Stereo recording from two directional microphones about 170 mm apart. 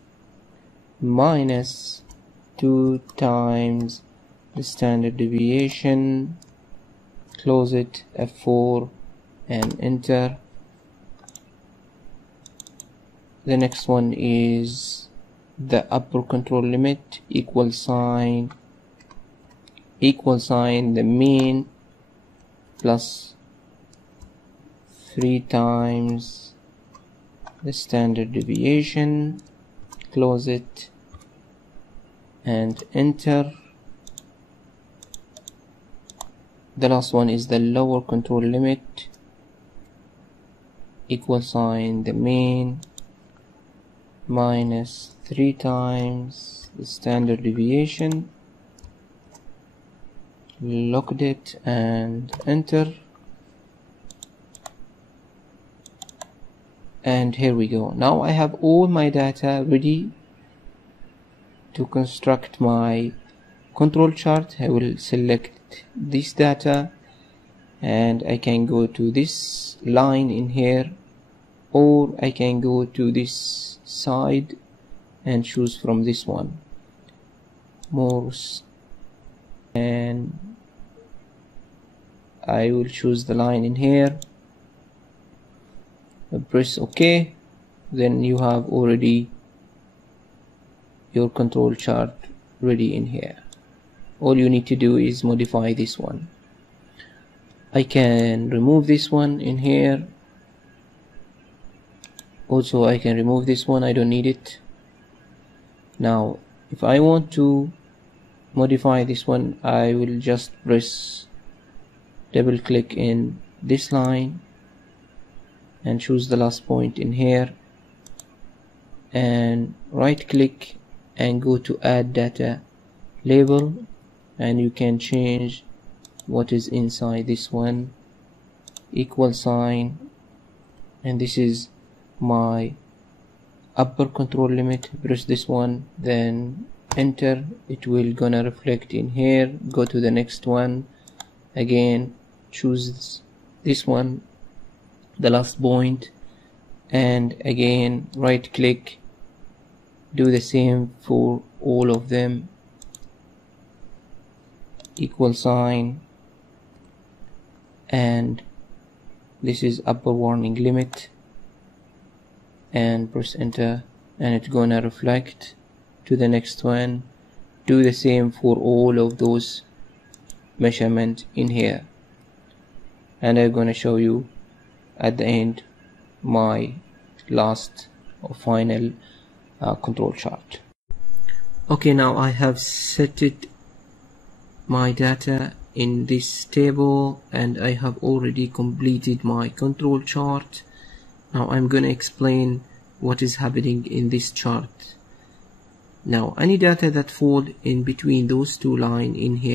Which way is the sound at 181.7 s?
10° left (ahead or behind).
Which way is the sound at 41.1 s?
5° right (ahead or behind).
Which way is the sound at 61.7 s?
Centre (ahead or behind).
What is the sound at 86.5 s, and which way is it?
Speech, centre (ahead or behind).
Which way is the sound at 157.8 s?
Centre (ahead or behind).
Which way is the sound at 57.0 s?
Centre (ahead or behind).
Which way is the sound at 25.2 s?
Centre (ahead or behind).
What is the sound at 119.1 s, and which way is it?
Speech, centre (ahead or behind).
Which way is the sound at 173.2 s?
Centre (ahead or behind).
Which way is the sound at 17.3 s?
5° right (ahead or behind).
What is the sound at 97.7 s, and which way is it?
Speech, centre (ahead or behind).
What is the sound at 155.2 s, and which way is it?
Speech, centre (ahead or behind).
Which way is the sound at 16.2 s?
5° right (ahead or behind).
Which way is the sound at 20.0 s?
5° right (ahead or behind).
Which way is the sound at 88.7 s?
Centre (ahead or behind).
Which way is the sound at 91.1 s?
Centre (ahead or behind).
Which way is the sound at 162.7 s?
Centre (ahead or behind).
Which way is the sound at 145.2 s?
10° right (ahead or behind).